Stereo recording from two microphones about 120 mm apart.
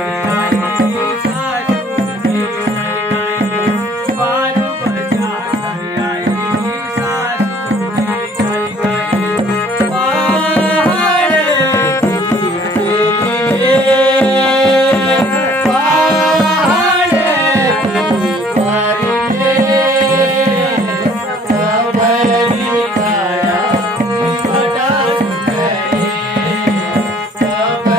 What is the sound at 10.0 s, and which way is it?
Music, 5° left (ahead or behind).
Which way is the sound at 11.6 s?
20° left (ahead or behind).